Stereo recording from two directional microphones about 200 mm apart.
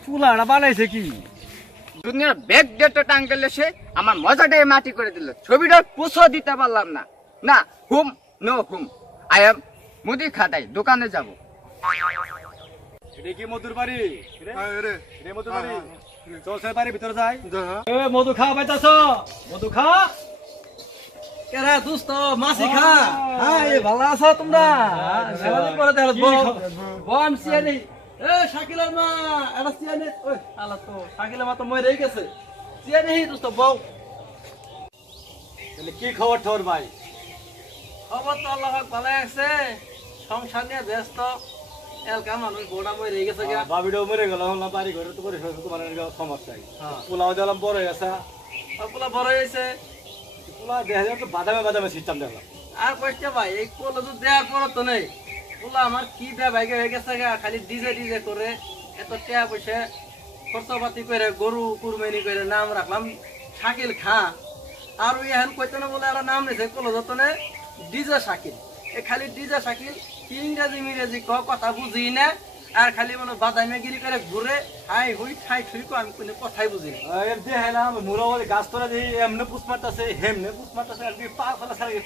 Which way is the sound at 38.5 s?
Centre (ahead or behind).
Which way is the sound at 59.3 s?
Centre (ahead or behind).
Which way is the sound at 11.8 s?
Centre (ahead or behind).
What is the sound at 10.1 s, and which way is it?
A man's voice, 5° right (ahead or behind).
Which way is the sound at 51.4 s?
15° right (ahead or behind).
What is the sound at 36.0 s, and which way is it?
Speech, 15° right (ahead or behind).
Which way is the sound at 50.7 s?
Centre (ahead or behind).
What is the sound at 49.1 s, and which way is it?
Speech, centre (ahead or behind).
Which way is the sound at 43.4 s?
Centre (ahead or behind).